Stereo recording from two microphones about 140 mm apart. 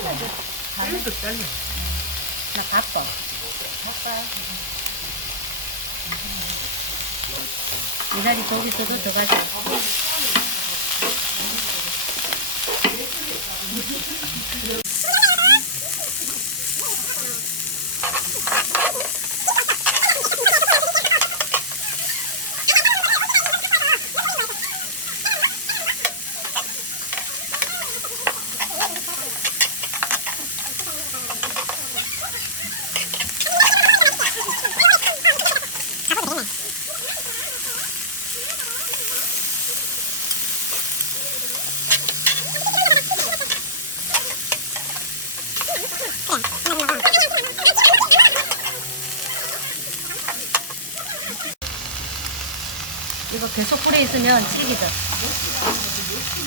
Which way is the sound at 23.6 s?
25° right (ahead or behind).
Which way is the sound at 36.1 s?
5° left (ahead or behind).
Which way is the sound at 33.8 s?
25° right (ahead or behind).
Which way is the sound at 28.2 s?
15° right (ahead or behind).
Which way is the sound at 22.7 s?
25° right (ahead or behind).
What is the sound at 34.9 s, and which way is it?
Fowl, 25° right (ahead or behind).